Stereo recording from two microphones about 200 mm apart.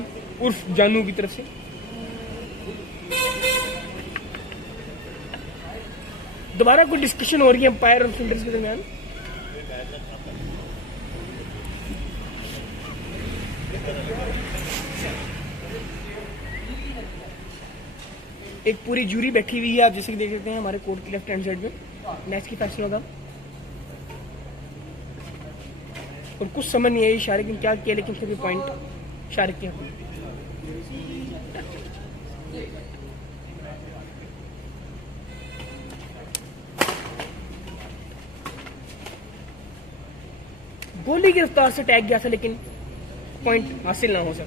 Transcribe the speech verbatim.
उर्फ जानू की तरफ से। दोबारा कोई डिस्कशन हो रही है अंपायर और फील्डर्स के दरमियान? एक पूरी जूरी बैठी हुई है, आप जैसे कि देख सकते हैं हमारे कोर्ट की लेफ्ट हैंड साइड में मैच की फैसला होगा। और कुछ समझ नहीं आई शारिक ने क्या किया, लेकिन फिर भी पॉइंट शारिक के हाथ में। गोली की रफ्तार से टैग गया था, लेकिन पॉइंट हासिल ना हो सका।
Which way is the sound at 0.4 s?
40° left (ahead or behind).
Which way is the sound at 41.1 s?
40° left (ahead or behind).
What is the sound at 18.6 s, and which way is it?
A man's voice, 45° left (ahead or behind).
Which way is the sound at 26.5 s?
40° left (ahead or behind).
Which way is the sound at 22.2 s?
40° left (ahead or behind).